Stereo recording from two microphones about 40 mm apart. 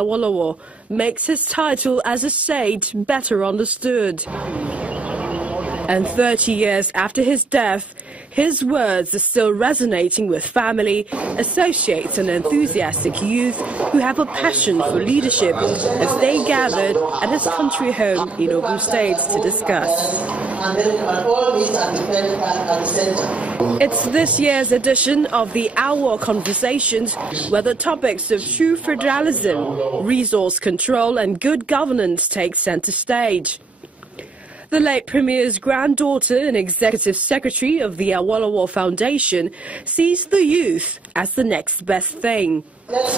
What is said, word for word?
Awolowo makes his title as a saint better understood. And thirty years after his death, his words are still resonating with family, associates and enthusiastic youth who have a passion for leadership as they gathered at his country home in Ogun State to discuss. It's this year's edition of the Awo Conversations, where the topics of true federalism, resource control and good governance take centre stage. The late Premier's granddaughter and Executive Secretary of the Awolowo Foundation sees the youth as the next best thing.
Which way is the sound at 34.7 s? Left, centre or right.
Right.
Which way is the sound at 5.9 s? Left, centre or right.
Right.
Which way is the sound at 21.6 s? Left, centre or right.
Right.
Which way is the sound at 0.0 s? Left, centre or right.
Right.